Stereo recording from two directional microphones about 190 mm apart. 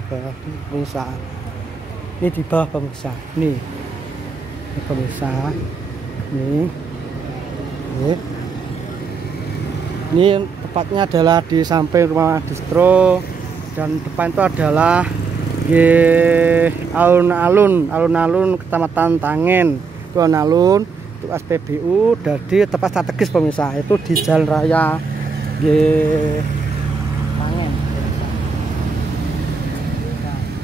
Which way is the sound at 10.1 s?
30° right (ahead or behind).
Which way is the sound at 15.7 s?
10° right (ahead or behind).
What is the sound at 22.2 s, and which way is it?
Speech, 5° right (ahead or behind).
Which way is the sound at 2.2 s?
10° left (ahead or behind).